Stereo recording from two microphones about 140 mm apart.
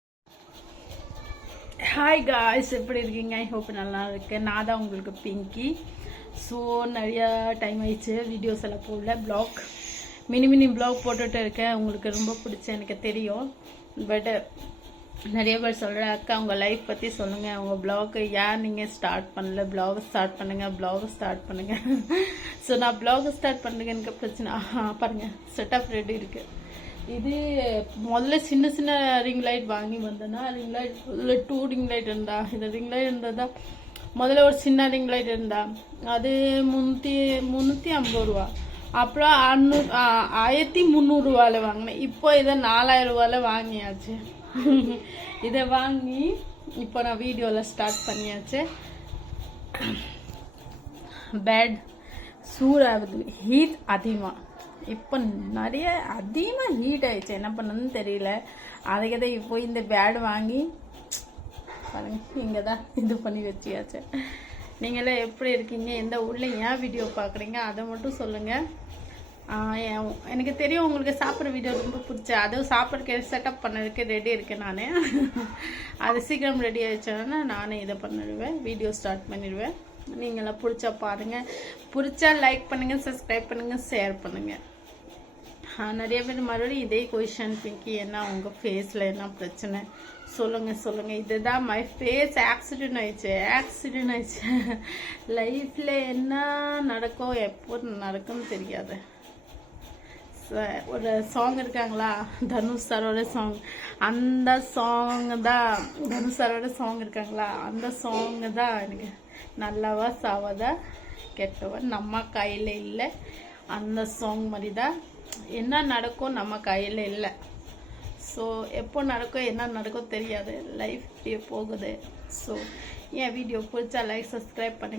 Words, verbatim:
Hi guys, எப்படி இருக்கீங்க? I hope நல்லா இருக்கேன். நான் தான் உங்களுக்கு பிங்கி. ஸோ நிறையா டைம் ஆயிடுச்சு வீடியோஸ் எல்லாம் போடல. ப்ளாக் மினி மினி ப்ளாக் போட்டுகிட்டு இருக்கேன். உங்களுக்கு ரொம்ப பிடிச்ச எனக்கு தெரியும். பட் நிறைய பேர் சொல்கிற அக்கா உங்கள் லைஃப் பற்றி சொல்லுங்கள், உங்கள் ப்ளாகை ஏன் நீங்கள் ஸ்டார்ட் பண்ணல, ப்ளாகை ஸ்டார்ட் பண்ணுங்கள், ப்ளாகை ஸ்டார்ட் பண்ணுங்கள். ஸோ நான் ப்ளாகை ஸ்டார்ட் பண்ணுங்க எனக்கு பிரச்சனை. பாருங்கள், செட்டப் ரெடி இருக்குது. இது முதல்ல சின்ன சின்ன ரிங் லைட் வாங்கி வந்தேன்னா, ரிங் லைட் இல்லை டூ ரிங் லைட் இருந்தா, இந்த ரிங் லைட் இருந்ததா முதல்ல ஒரு சின்ன ரிங் லைட் இருந்தா அது முந்நூற்றி முந்நூற்றி ஐம்பது ரூபா. அப்புறம் அறுநூறு ஆயிரத்தி முந்நூறுரூவாவில் வாங்கினேன். இப்போ இதை நாலாயிரம் ரூபாயில் வாங்கியாச்சு. இதை வாங்கி இப்போ நான் வீடியோவில் ஸ்டார்ட் பண்ணியாச்சு. பெட் சூடாகுது, ஹீட் அதிகமாக. இப்போ நிறைய அதிகமாக ஹீட் ஆயிடுச்சு, என்ன பண்ணணும்னு தெரியல. அதுக்கு தான் இப்போ இந்த பேட் வாங்கி பாருங்க, இங்கே தான் இது பண்ணி வச்சியாச்சு. நீங்களே எப்படி இருக்கீங்க? எந்த ஊரில் ஏன் வீடியோ பார்க்குறீங்க அதை மட்டும் சொல்லுங்கள். எனக்கு தெரியும் உங்களுக்கு சாப்பிட்ற வீடியோ ரொம்ப பிடிச்ச. அதுவும் சாப்பிட்றதுக்கு செட்டப் பண்ணதுக்கு ரெடி இருக்கேன் நான். அது சீக்கிரம் ரெடி ஆயிடுச்சேன்னா நானே இதை பண்ணிடுவேன், வீடியோ ஸ்டார்ட் பண்ணிடுவேன். நீங்களாம் பிடிச்சா பாருங்கள், பிடிச்சா லைக் பண்ணுங்கள், சப்ஸ்கிரைப் பண்ணுங்கள், ஷேர் பண்ணுங்கள். நிறைய பேர் மறுபடியும் இதே கொஷன், பிங்கி என்ன உங்கள் ஃபேஸில் என்ன பிரச்சனை சொல்லுங்கள் சொல்லுங்கள். இதுதான் மை ஃபேஸ் ஆக்சிடென்ட் ஆயிடுச்சு, ஆக்சிடென்ட் ஆயிடுச்சு. லைஃப்பில் என்ன நடக்கும் எப்போ நடக்கும்னு தெரியாது. ஒரு சாங் இருக்காங்களா, தனுஷ் சாரோட சாங், அந்த சாங் தான் தனுஷ் சாரோட சாங் இருக்காங்களா அந்த சாங் தான் எனக்கு நல்லவா சாவதா கெட்டவன் நம்ம கையில் இல்லை. அந்த சாங் மாதிரி தான் என்ன நடக்கும் நம்ம கையில் இல்லை. ஸோ எப்போ நடக்கும் என்ன நடக்கும் தெரியாது. லைஃப் இப்படியே போகுது. ஸோ என் வீடியோ பிடிச்சா லைக் சப்ஸ்கிரைப் பண்ணுங்க.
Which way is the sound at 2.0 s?
10° left (ahead or behind).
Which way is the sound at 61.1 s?
20° left (ahead or behind).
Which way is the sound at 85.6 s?
5° left (ahead or behind).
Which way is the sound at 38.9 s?
Centre (ahead or behind).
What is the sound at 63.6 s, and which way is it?
A woman's voice, 5° left (ahead or behind).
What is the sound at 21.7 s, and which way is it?
Speech, 15° left (ahead or behind).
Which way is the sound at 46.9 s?
5° left (ahead or behind).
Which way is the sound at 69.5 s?
5° left (ahead or behind).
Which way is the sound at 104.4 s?
10° left (ahead or behind).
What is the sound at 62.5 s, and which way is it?
A woman's voice, 25° left (ahead or behind).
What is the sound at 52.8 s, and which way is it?
A woman's voice, 15° left (ahead or behind).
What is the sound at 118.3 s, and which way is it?
A woman's voice, centre (ahead or behind).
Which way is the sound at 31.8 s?
5° left (ahead or behind).